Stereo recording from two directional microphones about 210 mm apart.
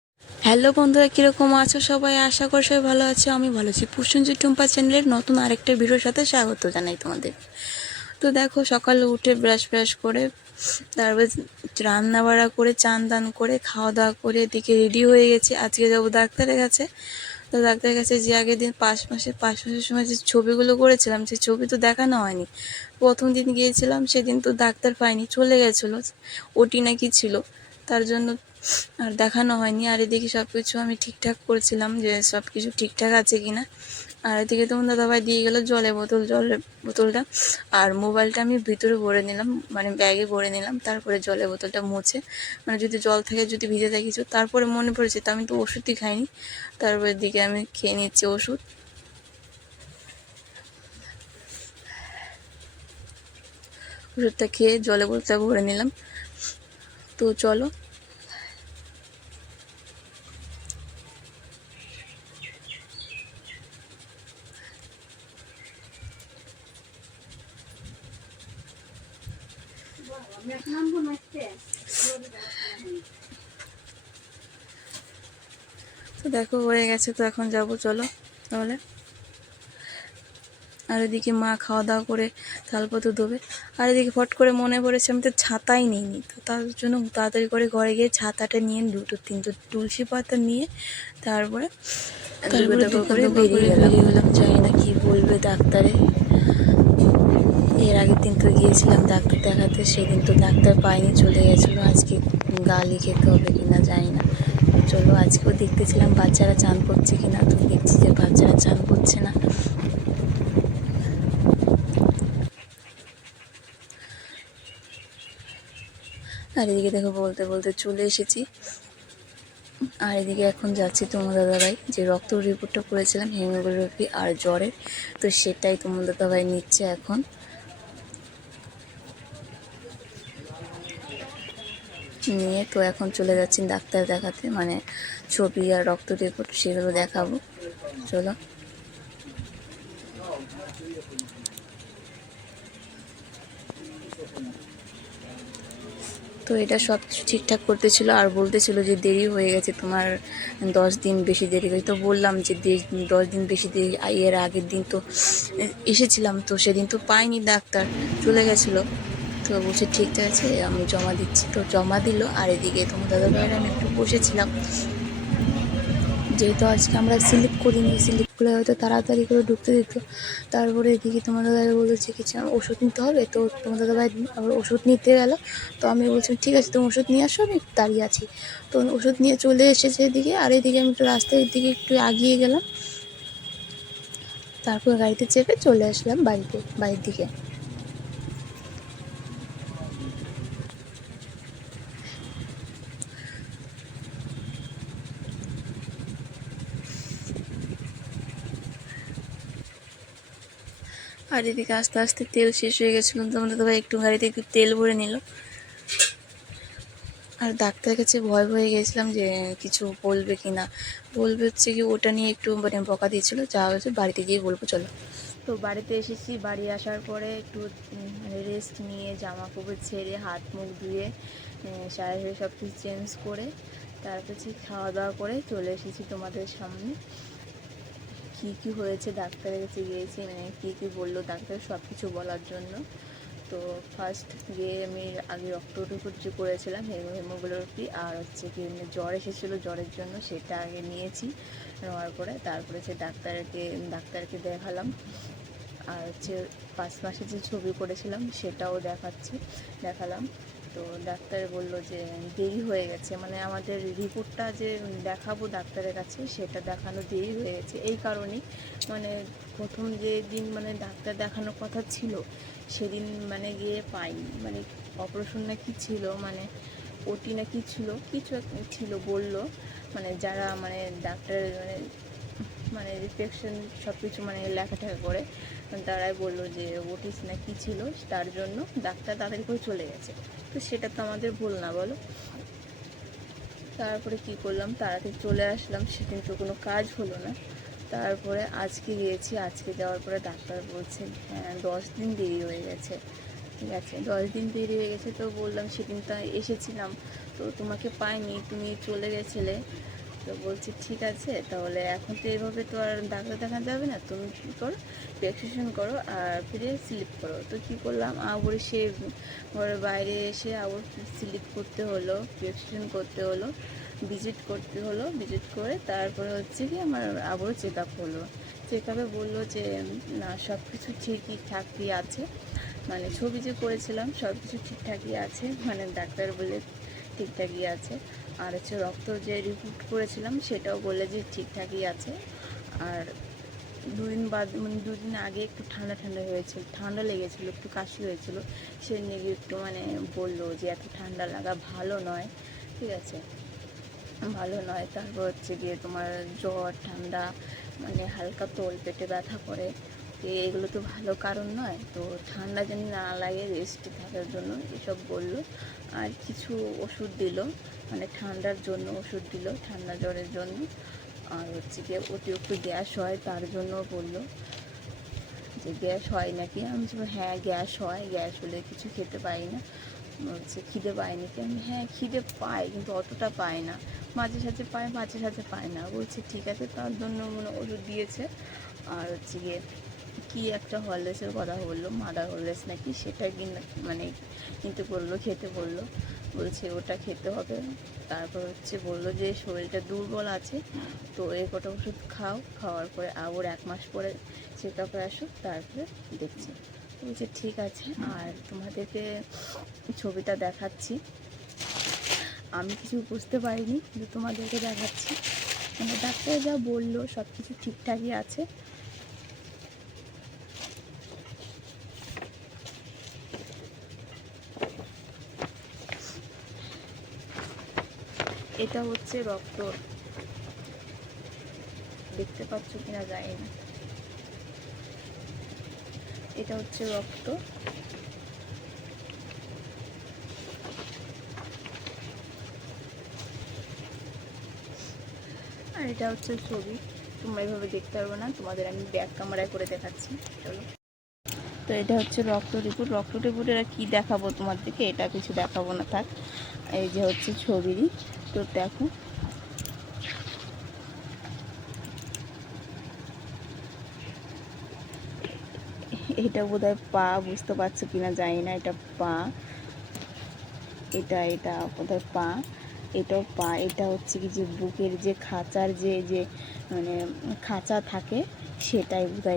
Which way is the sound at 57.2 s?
15° left (ahead or behind).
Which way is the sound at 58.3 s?
20° left (ahead or behind).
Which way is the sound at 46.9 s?
20° left (ahead or behind).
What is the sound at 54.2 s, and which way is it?
Speech, 15° left (ahead or behind).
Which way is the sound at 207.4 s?
20° left (ahead or behind).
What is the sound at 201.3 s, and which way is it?
Speech, 15° left (ahead or behind).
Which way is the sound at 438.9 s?
10° right (ahead or behind).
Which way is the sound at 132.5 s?
15° left (ahead or behind).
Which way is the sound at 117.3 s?
20° left (ahead or behind).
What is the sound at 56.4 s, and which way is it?
Writing, 5° left (ahead or behind).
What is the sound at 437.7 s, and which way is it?
Speech, 15° right (ahead or behind).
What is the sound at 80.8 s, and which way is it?
Speech, 10° left (ahead or behind).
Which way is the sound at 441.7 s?
10° left (ahead or behind).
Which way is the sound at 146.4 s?
15° left (ahead or behind).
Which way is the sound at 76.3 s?
15° left (ahead or behind).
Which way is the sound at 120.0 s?
20° left (ahead or behind).